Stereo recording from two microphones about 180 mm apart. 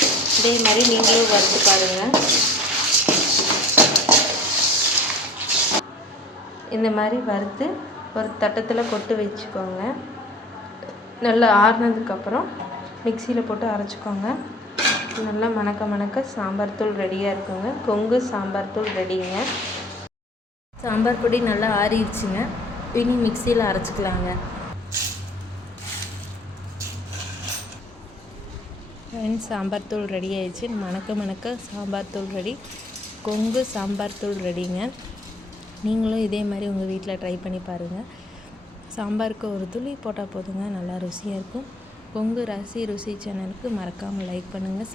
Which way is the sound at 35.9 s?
Centre (ahead or behind).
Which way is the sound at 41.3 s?
Centre (ahead or behind).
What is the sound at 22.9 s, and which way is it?
A woman's voice, 15° left (ahead or behind).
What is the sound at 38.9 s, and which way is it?
Speech, 5° right (ahead or behind).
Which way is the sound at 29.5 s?
Centre (ahead or behind).